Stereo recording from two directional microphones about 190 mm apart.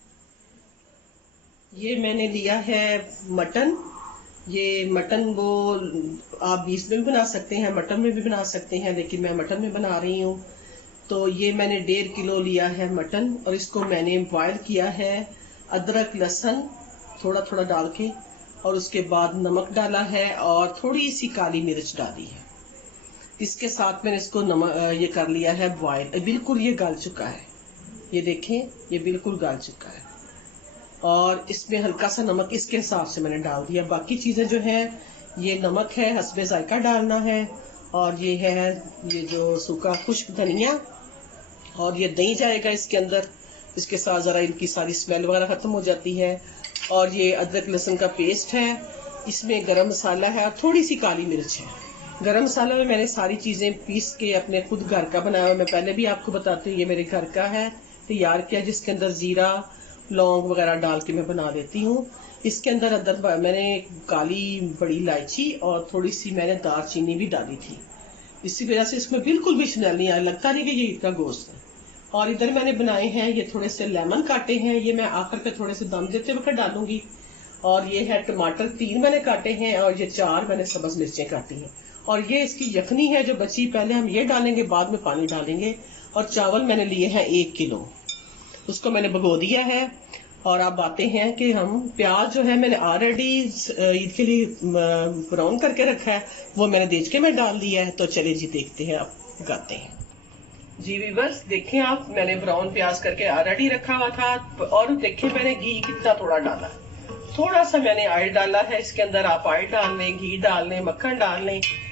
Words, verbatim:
ये मैंने लिया है मटन। ये मटन वो आप बीफ में भी बना सकते हैं, मटन में भी बना सकते हैं, लेकिन मैं मटन में बना रही हूँ। तो ये मैंने डेढ़ किलो लिया है मटन और इसको मैंने बॉयल किया है अदरक लहसुन थोड़ा थोड़ा डाल के, और उसके बाद नमक डाला है और थोड़ी सी काली मिर्च डाली है। इसके साथ मैंने इसको नमक ये कर लिया है बॉयल। बिल्कुल ये गल चुका है, ये देखें ये बिल्कुल गल चुका है। और इसमें हल्का सा नमक इसके हिसाब से मैंने डाल दिया। बाकी चीजें जो है ये नमक है हस्बे जायका डालना है, और ये है ये जो सूखा खुश्क धनिया, और ये दही जाएगा इसके अंदर। इसके साथ जरा इनकी सारी स्मेल वगैरह खत्म हो जाती है। और ये अदरक लहसुन का पेस्ट है, इसमें गरम मसाला है और थोड़ी सी काली मिर्च है। गरम मसाला में मैंने सारी चीजें पीस के अपने खुद घर का बनाया हुआ, मैं पहले भी आपको बताती हूँ, ये मेरे घर का है तैयार किया, जिसके अंदर जीरा लौंग वगैरह डाल के मैं बना देती हूँ। इसके अंदर अदर मैंने काली बड़ी इलायची और थोड़ी सी मैंने दालचीनी भी डाली थी। इसी वजह से इसमें बिल्कुल भी स्मेल नहीं आया, लगता नहीं कि ये ईद का गोश्त है। और इधर मैंने बनाए हैं ये थोड़े से लेमन काटे हैं, ये मैं आखिर पे थोड़े से दम देते वक्त डालूंगी। और ये है टमाटर तीन मैंने काटे हैं, और ये चार मैंने सब्ज मिर्चें काटी हैं। और ये इसकी यखनी है जो बची, पहले हम ये डालेंगे बाद में पानी डालेंगे। और चावल मैंने लिए हैं एक किलो, उसको मैंने भिगो दिया है। और अब आते हैं कि हम प्याज जो है मैंने ऑलरेडी ईद के लिए ब्राउन करके रखा है, वो मैंने देख के मैं डाल दिया है। तो चलिए जी देखते हैं, अब पकाते हैं जी। वीवर्स देखें आप, मैंने ब्राउन प्याज करके ऑलरेडी रखा हुआ था। और देखें मैंने घी कितना थोड़ा डाला, थोड़ा सा मैंने ऑयल डाला है इसके अंदर। आप ऑयल डाल लें, घी डाल लें, मक्खन डाल लें,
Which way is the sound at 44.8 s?
45° left (ahead or behind).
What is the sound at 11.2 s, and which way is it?
A man's voice, 50° left (ahead or behind).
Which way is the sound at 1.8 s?
50° left (ahead or behind).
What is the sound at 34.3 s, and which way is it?
Speech, 50° left (ahead or behind).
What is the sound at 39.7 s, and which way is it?
Speech, 45° left (ahead or behind).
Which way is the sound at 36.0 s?
45° left (ahead or behind).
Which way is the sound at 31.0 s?
55° left (ahead or behind).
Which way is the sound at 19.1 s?
50° left (ahead or behind).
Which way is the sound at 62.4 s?
45° left (ahead or behind).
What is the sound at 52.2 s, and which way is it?
A woman's voice, 50° left (ahead or behind).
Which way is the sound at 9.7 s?
50° left (ahead or behind).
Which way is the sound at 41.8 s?
45° left (ahead or behind).